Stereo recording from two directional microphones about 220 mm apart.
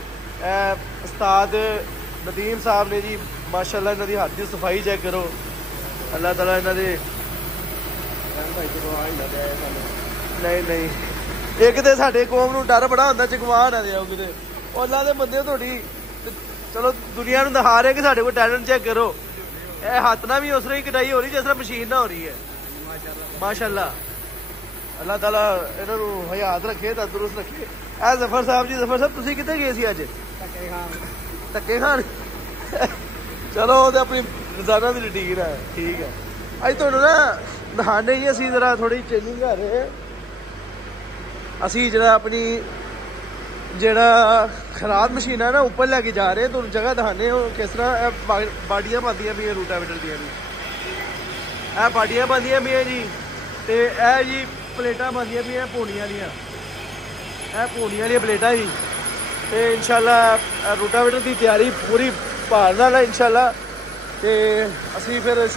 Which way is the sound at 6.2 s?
5° right (ahead or behind).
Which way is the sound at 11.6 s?
Centre (ahead or behind).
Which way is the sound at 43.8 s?
15° right (ahead or behind).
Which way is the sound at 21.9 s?
5° right (ahead or behind).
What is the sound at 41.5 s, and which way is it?
A man's voice, 10° right (ahead or behind).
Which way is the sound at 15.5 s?
15° right (ahead or behind).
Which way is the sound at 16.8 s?
10° right (ahead or behind).